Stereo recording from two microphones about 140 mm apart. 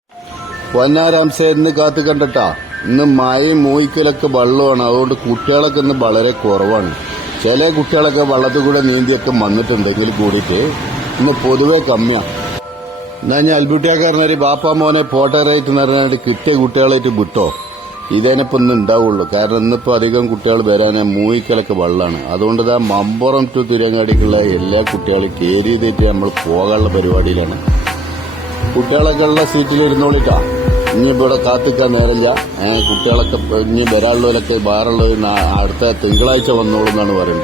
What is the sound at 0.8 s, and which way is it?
A man's voice, 40° right (ahead or behind).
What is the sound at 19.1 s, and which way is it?
Speech, 45° right (ahead or behind).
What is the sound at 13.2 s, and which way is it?
A man's voice, 65° right (ahead or behind).